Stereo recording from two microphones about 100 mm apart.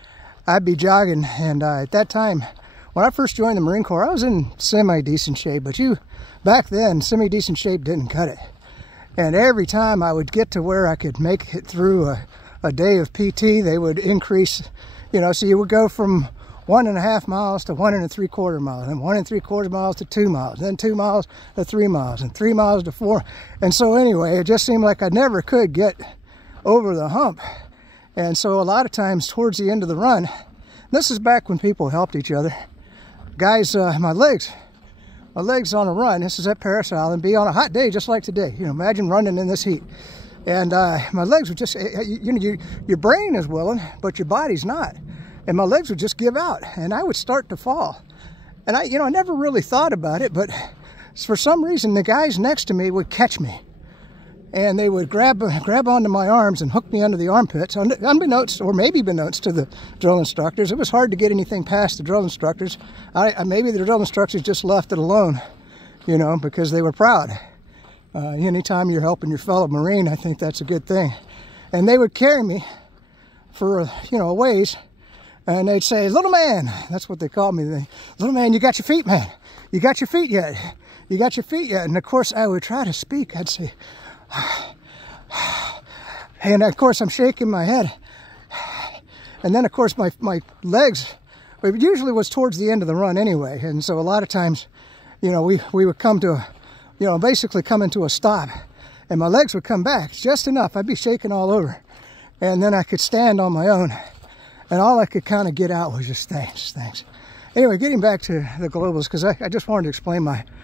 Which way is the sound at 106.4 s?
50° right (ahead or behind).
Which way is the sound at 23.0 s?
35° right (ahead or behind).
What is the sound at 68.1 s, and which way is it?
Speech, 55° right (ahead or behind).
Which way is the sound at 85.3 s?
40° right (ahead or behind).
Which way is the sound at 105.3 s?
45° right (ahead or behind).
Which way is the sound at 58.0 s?
55° right (ahead or behind).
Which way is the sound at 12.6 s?
35° right (ahead or behind).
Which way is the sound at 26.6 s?
35° right (ahead or behind).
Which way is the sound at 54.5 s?
50° right (ahead or behind).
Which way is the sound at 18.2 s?
50° right (ahead or behind).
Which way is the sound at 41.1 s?
30° right (ahead or behind).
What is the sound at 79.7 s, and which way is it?
Speech, 30° right (ahead or behind).